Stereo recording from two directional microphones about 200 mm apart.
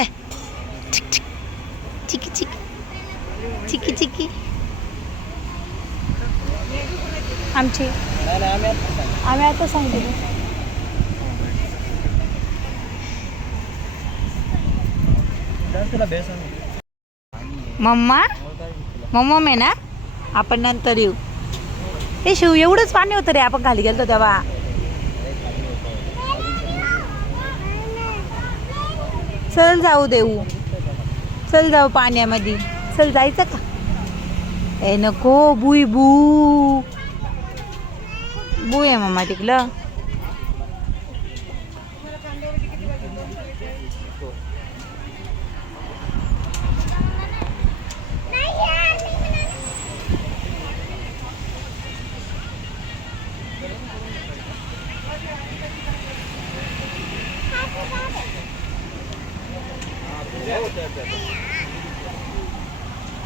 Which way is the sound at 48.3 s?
40° left (ahead or behind).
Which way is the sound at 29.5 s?
15° left (ahead or behind).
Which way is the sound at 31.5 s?
15° left (ahead or behind).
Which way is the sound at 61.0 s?
35° left (ahead or behind).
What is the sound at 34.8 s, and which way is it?
Speech, 20° left (ahead or behind).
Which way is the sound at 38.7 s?
15° left (ahead or behind).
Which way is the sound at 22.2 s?
Centre (ahead or behind).